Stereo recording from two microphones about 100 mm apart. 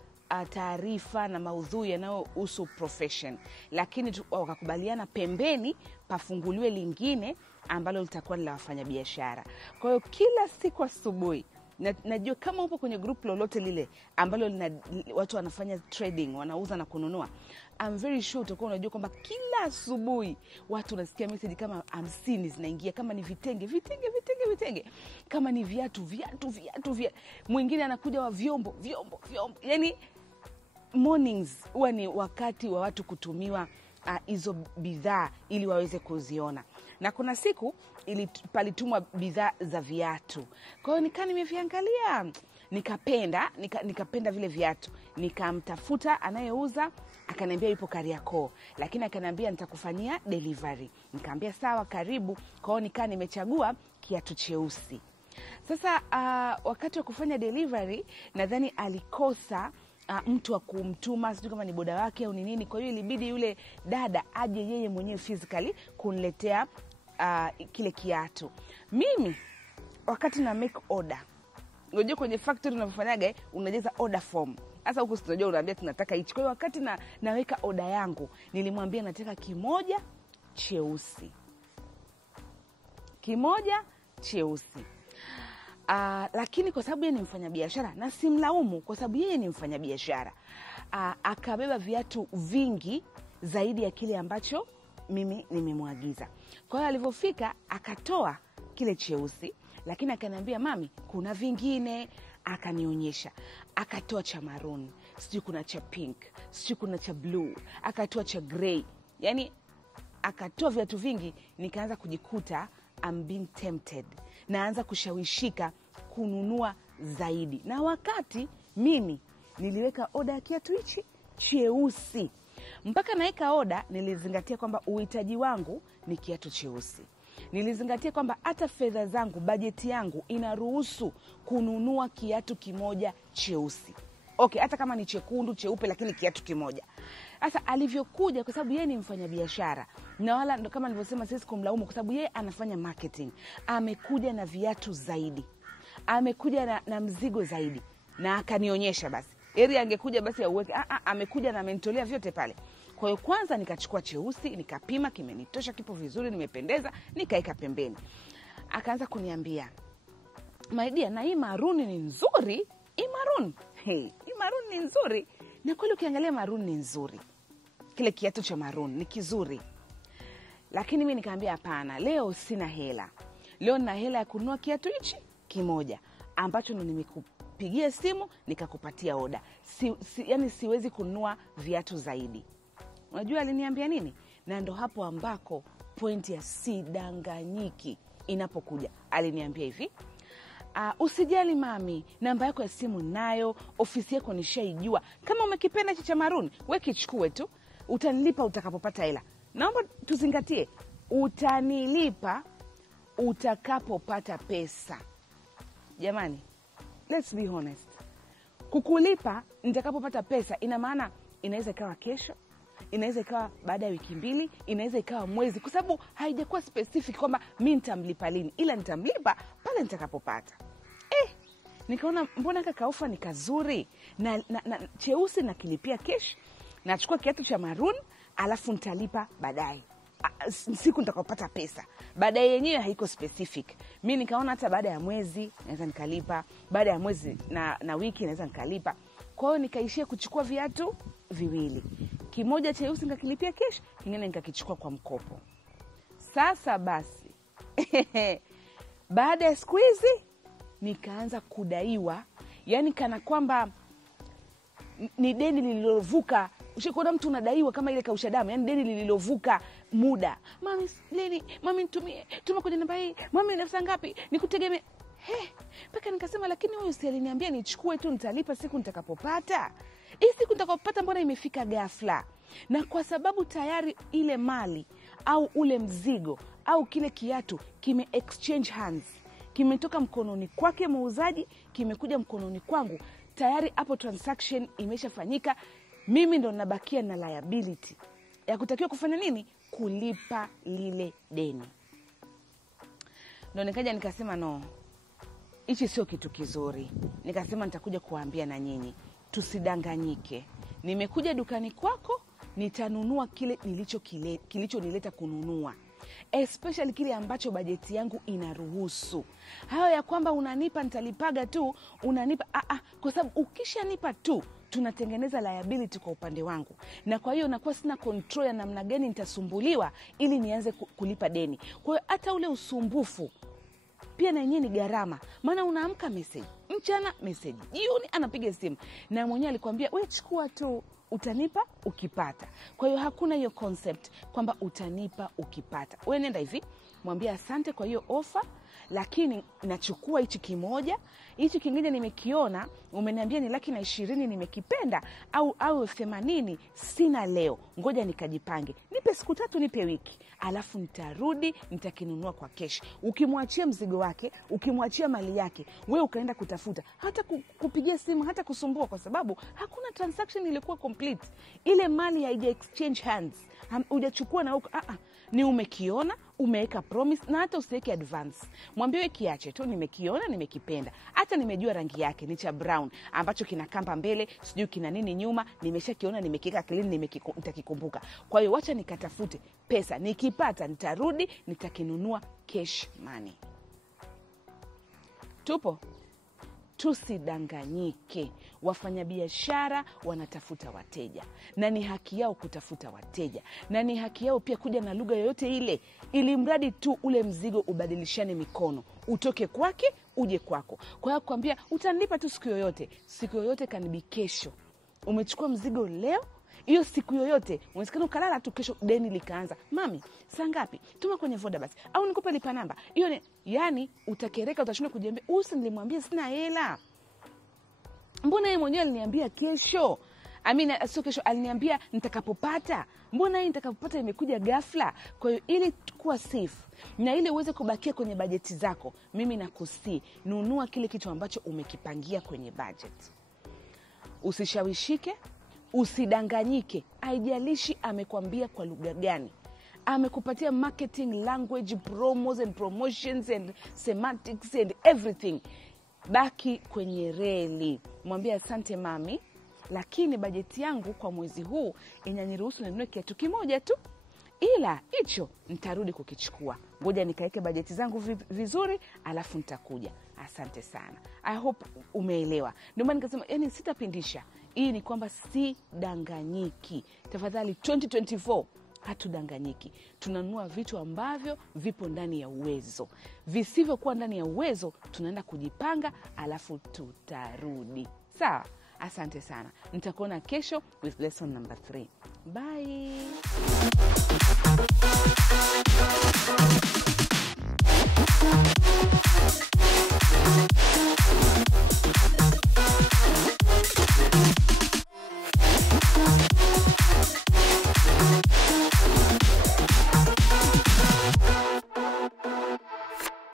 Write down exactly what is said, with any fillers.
taarifa na maudhui yanayohusu profession, lakini wakakubaliana pembeni pafunguliwe lingine ambalo litakuwa la wafanyabiashara. Kwa hiyo kila siku asubuhi na najua kama upo kwenye group lolote lile ambalo lina, watu wanafanya trading, wanauza na kununua, I'm very sure utakuwa unajua kwamba kila asubuhi watu wanasikia message kama hamsini zinaingia, kama ni vitenge vitenge vitenge vitenge, kama ni viatu viatu viatu viatu, mwingine anakuja wa vyombo vyombo vyombo. Yani mornings huwa ni wakati wa watu kutumiwa hizo uh, bidhaa ili waweze kuziona. Na kuna siku ili palitumwa bidhaa za viatu. Kwa hiyo nika nimeviangalia, nikapenda, nika, nikapenda vile viatu. Nikamtafuta anayeuza, akaniambia yupo Kariakoo, lakini akaniambia nitakufanyia delivery. Nikamwambia sawa, karibu. Kwa hiyo nika nimechagua kiatu cheusi. Sasa uh, wakati wa kufanya delivery nadhani alikosa Uh, mtu wa kumtuma, sijui kama ni boda wake au ni nini. Kwa hiyo ilibidi yule dada aje yeye mwenyewe physically kuniletea uh, kile kiatu. Mimi wakati na make order, unajua kwenye factory unafanyaga unajaza order form. Sasa huko unajua unaambia tunataka hichi. Kwa hiyo wakati na naweka order yangu, nilimwambia nataka kimoja cheusi. Kimoja cheusi. Uh, lakini kwa sababu yeye ni mfanyabiashara na simlaumu kwa sababu yeye ni mfanyabiashara, uh, akabeba viatu vingi zaidi ya kile ambacho mimi nimemwagiza. Kwa hiyo alipofika akatoa kile cheusi, lakini akaniambia mami kuna vingine, akanionyesha. Akatoa cha maroon, sijui kuna cha pink, sijui kuna cha blue, akatoa cha grey. Yani akatoa viatu vingi, nikaanza kujikuta I'm being tempted. Naanza kushawishika kununua zaidi. Na wakati mimi niliweka order ya kiatu hichi cheusi. Mpaka naeka order nilizingatia kwamba uhitaji wangu ni kiatu cheusi. Nilizingatia kwamba hata fedha zangu, bajeti yangu inaruhusu kununua kiatu kimoja cheusi. Okay, hata kama ni chekundu, cheupe, lakini kiatu kimoja. Sasa alivyokuja, kwa sababu yeye ni mfanyabiashara na wala ndo kama nilivyosema sisi kumlaumu kwa sababu yeye anafanya marketing, amekuja na viatu zaidi, amekuja na, na mzigo zaidi, na akanionyesha basi eri angekuja basi auweke. Ah ah, amekuja na amenitolea vyote pale. Kwa hiyo kwanza nikachukua cheusi, nikapima, kimenitosha, kipo vizuri, nimependeza, nikaeka pembeni. Akaanza kuniambia, my dear, na hii maroon ni nzuri, hii maroon, hey, hii maroon ni nzuri. Na kweli ukiangalia maroon ni nzuri, kile kiatu cha maroon ni kizuri. Lakini mimi nikamwambia hapana, leo sina hela. Leo nina hela ya kununua kiatu hichi kimoja ambacho ndo nimekupigia simu nikakupatia order. Si, si, yani siwezi kununua viatu zaidi. Unajua aliniambia nini? Na ndo hapo ambako point ya sidanganyiki inapokuja. Aliniambia hivi, Uh, usijali mami, namba yako ya simu nayo, ofisi yako nishaijua. Kama umekipenda hicho cha maroon, wewe kichukue tu, utanilipa utakapopata hela. Naomba tuzingatie, utanilipa utakapopata pesa. Jamani, let's be honest. Kukulipa nitakapopata pesa ina maana inaweza ikawa kesho, inaweza ikawa baada ya wiki mbili, inaweza ikawa mwezi, kwa sababu haijakuwa specific kwamba mimi nitamlipa lini, ila nitamlipa pale nitakapopata. Eh, nikaona mbona kaka ofa ni kazuri, na, na, na cheusi na kilipia cash, nachukua kiatu cha maroon alafu nitalipa baadaye siku nitakapopata pesa. Baadaye yenyewe haiko specific. Mimi nikaona hata baada ya mwezi naweza nikalipa, baada ya mwezi na na wiki naweza nikalipa. Kwa hiyo nikaishia kuchukua viatu viwili. Kimoja cheusi nikakilipia cash, kingine nikakichukua kwa mkopo. Sasa basi baada ya siku hizi nikaanza kudaiwa, yani kana kwamba ni deni lililovuka. Ushakuona mtu unadaiwa kama ile kausha damu, yani deni lililovuka muda. Mami leni, mami nitumie, tuma kwenye namba hii. Mami elfu ngapi? Nikutegemea. He, mpaka nikasema lakini huyu si aliniambia nichukue tu nitalipa siku nitakapopata. Hii siku nitakapopata mbona imefika ghafla? Na kwa sababu tayari ile mali au ule mzigo au kile kiatu kime exchange hands, kimetoka mkononi kwake muuzaji kimekuja mkononi kwangu, tayari hapo transaction imeshafanyika. Mimi ndo nabakia na liability ya kutakiwa kufanya nini? Kulipa lile deni. Ndio nikaja nikasema no, hichi sio kitu kizuri. Nikasema nitakuja kuambia na nyinyi, tusidanganyike. Nimekuja dukani kwako, nitanunua kile nilicho kile, kilicho nileta kununua. Especially kile ambacho bajeti yangu inaruhusu. Hayo ya kwamba unanipa nitalipaga tu, unanipa a a kwa sababu ukishanipa tu tunatengeneza liability kwa upande wangu. Na kwa hiyo nakuwa sina control ya namna gani nitasumbuliwa ili nianze kulipa deni. Kwa hiyo hata ule usumbufu pia na yenyewe ni gharama. Maana unaamka message, mchana message, jioni anapiga simu. Na mwenyewe alikwambia wewe chukua tu, utanipa ukipata. Kwa hiyo hakuna hiyo concept kwamba utanipa ukipata. Wewe nenda hivi, mwambie asante kwa hiyo offer, lakini nachukua hichi kimoja, hichi kingine nimekiona, umeniambia ni laki na ishirini nimekipenda au au themanini sina leo. Ngoja nikajipange. Nipe siku tatu, nipe wiki. Alafu nitarudi, nitakinunua kwa cash. Ukimwachia mzigo wake, ukimwachia mali yake, wewe ukaenda kutafuta, hata kupigia simu, hata kusumbua kwa sababu hakuna transaction ilikuwa complete. Ile mali haija exchange hands. Hujachukua na huko a a ni umekiona, umeweka promise na hata usiweke advance. Mwambie kiache tu, nimekiona, nimekipenda. Hata nimejua rangi yake ni cha brown ambacho kina kamba mbele, sijui kina nini nyuma, nimeshakiona, nimekiweka clean, nimekitakikumbuka. Kwa hiyo acha nikatafute pesa, nikipata nitarudi, nitakinunua cash money. Tupo? Tusidanganyike. Wafanyabiashara wanatafuta wateja na ni haki yao kutafuta wateja, na ni haki yao pia kuja na lugha yoyote ile, ili mradi tu ule mzigo ubadilishane mikono, utoke kwake uje kwako. Kwa hiyo kwambia utanipa tu siku yoyote, siku yoyote kanibi kesho. Umechukua mzigo leo, hiyo siku yoyote unawezekana ukalala tu, kesho deni likaanza. Mami, saa ngapi? Tuma kwenye Voda basi. Au nikupe lipa namba. Hiyo ni yani utakereka, utashindwa kujiambia, "Usi nilimwambia sina hela. Mbona yeye mwenyewe aliniambia kesho?" Amina sio kesho, aliniambia nitakapopata. Mbona hii nitakapopata imekuja ghafla? Kwa hiyo ili kuwa safe na ili uweze kubakia kwenye bajeti zako, mimi nakusi nunua kile kitu ambacho umekipangia kwenye budget. Usishawishike, usidanganyike. Haijalishi amekwambia kwa lugha gani. Amekupatia marketing language, promos and promotions and semantics and everything. Baki kwenye reli. Mwambie asante mami, lakini bajeti yangu kwa mwezi huu inaniruhusu ninunue kitu kimoja tu, ila hicho nitarudi kukichukua. Ngoja nikaeke bajeti zangu vizuri alafu nitakuja. Asante sana. I hope umeelewa. Ndio maana nikasema yani sitapindisha. Hii ni kwamba si danganyiki. Tafadhali twenty twenty-four hatudanganyiki. Tunanunua vitu ambavyo vipo ndani ya uwezo. Visivyo kuwa ndani ya uwezo tunaenda kujipanga alafu tutarudi. Sawa? Asante sana. Nitakuona kesho with lesson number three. Bye.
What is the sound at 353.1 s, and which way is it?
Speech, 15° right (ahead or behind).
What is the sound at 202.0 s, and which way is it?
Speech, 5° left (ahead or behind).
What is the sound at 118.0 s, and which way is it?
Speech, 15° right (ahead or behind).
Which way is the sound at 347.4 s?
Centre (ahead or behind).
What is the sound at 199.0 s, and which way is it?
Speech, centre (ahead or behind).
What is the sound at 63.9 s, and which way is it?
Speech, centre (ahead or behind).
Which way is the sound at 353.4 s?
35° right (ahead or behind).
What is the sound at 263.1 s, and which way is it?
Speech, 30° left (ahead or behind).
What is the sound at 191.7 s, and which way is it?
Speech, 5° right (ahead or behind).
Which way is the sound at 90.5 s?
10° left (ahead or behind).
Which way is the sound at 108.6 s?
15° left (ahead or behind).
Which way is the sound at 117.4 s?
10° left (ahead or behind).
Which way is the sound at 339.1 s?
10° left (ahead or behind).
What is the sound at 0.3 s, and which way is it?
Speech, centre (ahead or behind).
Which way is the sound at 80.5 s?
15° left (ahead or behind).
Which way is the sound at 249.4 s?
25° left (ahead or behind).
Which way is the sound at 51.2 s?
10° left (ahead or behind).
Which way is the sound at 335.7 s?
Centre (ahead or behind).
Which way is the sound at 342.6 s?
Centre (ahead or behind).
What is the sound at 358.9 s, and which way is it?
A woman's voice, 15° left (ahead or behind).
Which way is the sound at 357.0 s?
60° left (ahead or behind).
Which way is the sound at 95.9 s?
15° left (ahead or behind).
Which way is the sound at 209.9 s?
Centre (ahead or behind).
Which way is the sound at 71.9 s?
5° right (ahead or behind).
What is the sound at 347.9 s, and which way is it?
A woman's voice, 15° left (ahead or behind).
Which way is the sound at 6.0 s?
Centre (ahead or behind).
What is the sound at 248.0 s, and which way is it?
Speech, 25° right (ahead or behind).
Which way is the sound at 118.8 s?
20° left (ahead or behind).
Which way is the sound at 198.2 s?
20° left (ahead or behind).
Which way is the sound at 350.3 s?
Centre (ahead or behind).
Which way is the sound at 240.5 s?
15° left (ahead or behind).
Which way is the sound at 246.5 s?
5° left (ahead or behind).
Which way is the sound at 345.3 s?
5° right (ahead or behind).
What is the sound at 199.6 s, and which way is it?
Speech, 20° left (ahead or behind).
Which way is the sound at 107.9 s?
Centre (ahead or behind).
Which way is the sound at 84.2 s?
Centre (ahead or behind).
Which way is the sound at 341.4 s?
15° right (ahead or behind).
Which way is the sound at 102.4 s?
20° left (ahead or behind).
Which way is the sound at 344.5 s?
20° left (ahead or behind).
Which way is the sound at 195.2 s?
15° left (ahead or behind).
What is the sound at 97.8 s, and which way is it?
Speech, 10° left (ahead or behind).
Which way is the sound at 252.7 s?
15° left (ahead or behind).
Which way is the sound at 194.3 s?
15° right (ahead or behind).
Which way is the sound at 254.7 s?
Centre (ahead or behind).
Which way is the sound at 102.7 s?
5° left (ahead or behind).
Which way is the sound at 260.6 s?
15° right (ahead or behind).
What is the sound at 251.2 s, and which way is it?
Speech, centre (ahead or behind).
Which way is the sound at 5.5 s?
15° right (ahead or behind).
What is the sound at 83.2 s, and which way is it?
Speech, 15° left (ahead or behind).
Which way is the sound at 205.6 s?
Centre (ahead or behind).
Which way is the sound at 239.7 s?
5° left (ahead or behind).